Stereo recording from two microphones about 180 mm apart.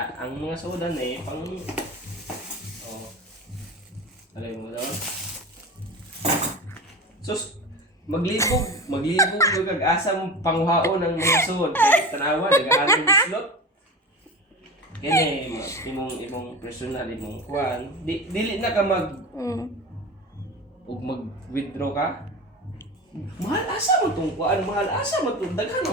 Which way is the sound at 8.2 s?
15° left (ahead or behind).